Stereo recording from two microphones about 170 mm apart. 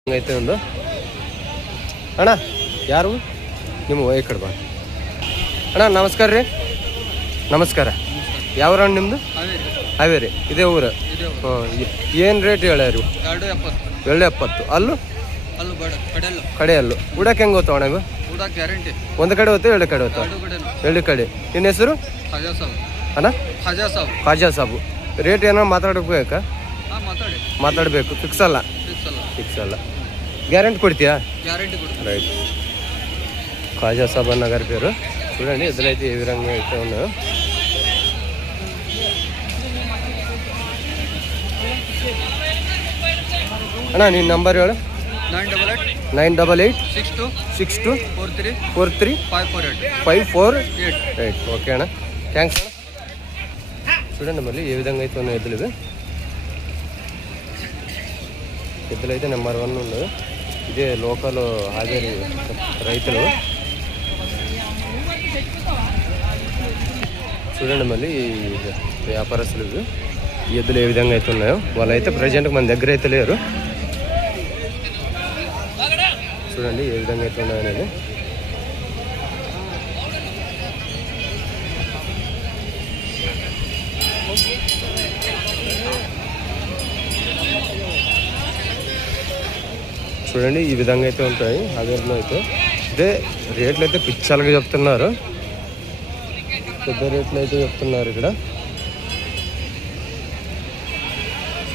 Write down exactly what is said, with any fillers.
ಐತೆ ಒಂದು ಅಣ್ಣ. ಯಾರು ನಿಮ್ಮ ಈ ಕಡೆ ಬಾ ಅಣ್ಣ. ನಮಸ್ಕಾರ ರೀ. ನಮಸ್ಕಾರ. ಯಾವ ಅಣ್ಣ ನಿಮ್ಮದು? ಹಾವೇರಿ. ಇದೇ ಊರು? ಹ್ಞೂ. ಏನು ರೇಟ್ ಹೇಳ್ಯಾರಿ? ಎರಡು ಎಪ್ಪತ್ತು. ಎರಡು ಎಪ್ಪತ್ತು. ಅಲ್ಲೂ ಕಡೆಯಲ್ಲು ಉಡಕ್ಕೆ ಹೆಂಗೆ ಗೊತ್ತಾವ ಅಣ್ಣ ಇವು? ಗ್ಯಾರಂಟಿ ಒಂದು ಕಡೆ ಹೋಗ್ತೇವೆ, ಎರಡು ಕಡೆ ಹೋಗ್ತಾವೆ? ಎರಡು ಕಡೆ. ನಿನ್ನ ಹೆಸರು? ಅಣ್ಣ ಖಾಜಾ ಸಾಬು. ಖಾಜಾ ಸಾಬು. ರೇಟ್ ಏನೋ ಮಾತಾಡಬೇಕಾ? ಮಾತಾಡಬೇಕು. ಫಿಕ್ಸ್ ಅಲ್ಲ? ಫಿಕ್ಸ್ ಅಲ್ಲ. ಗ್ಯಾರಂಟಿ ಕೊಡ್ತೀಯಾ? ಗ್ಯಾರಂಟಿ ಕೊಡ್ತೀನಿ. ರೈಟ್. ಖಾಜಾ ಸಾಬ್ నగర్ పేరు చూడండి. ఎదురైతే ఏ విధంగా అయితే ఉన్నాయో అಣ್ಣ. ನಿನ್ನ ನಂಬರ್ ಹೇಳು. Nine double eight nine double eight six to six to four three four three five four eight five four eight right. Okay అಣ್ಣ, thanks అಣ್ಣ. చూడండి మళ్ళీ ఏ విధంగా అయితే ఉన్నాయి ఎద్దులు. ఇవి ఎద్దులు అయితే నెంబర్ వన్ ఉండదు. ఇదే లోకల్ హాజరీ రైతులు. చూడండి మళ్ళీ వ్యాపారస్తులు ఈ ఎద్దులు ఏ విధంగా అయితే ఉన్నాయో. వాళ్ళైతే ప్రజెంట్కి మన దగ్గర అయితే లేరు. చూడండి ఏ విధంగా అయితే ఉన్నాయో అనేది. చూడండి ఈ విధంగా అయితే ఉంటాయి హాజరులో అయితే. ఇదే రేట్లు అయితే పిచ్చాలుగా చెప్తున్నారు. పెద్ద రేట్లు అయితే చెప్తున్నారు ఇక్కడ.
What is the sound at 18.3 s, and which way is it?
Speech, 10° right (ahead or behind).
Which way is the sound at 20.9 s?
10° left (ahead or behind).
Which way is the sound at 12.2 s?
5° left (ahead or behind).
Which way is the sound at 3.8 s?
25° left (ahead or behind).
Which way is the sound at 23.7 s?
5° right (ahead or behind).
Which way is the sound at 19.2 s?
10° left (ahead or behind).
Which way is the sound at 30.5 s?
10° right (ahead or behind).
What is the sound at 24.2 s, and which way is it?
Speech, 10° left (ahead or behind).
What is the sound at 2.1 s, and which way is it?
Speech, 20° left (ahead or behind).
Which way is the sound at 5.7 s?
Centre (ahead or behind).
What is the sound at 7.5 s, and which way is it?
Speech, 5° left (ahead or behind).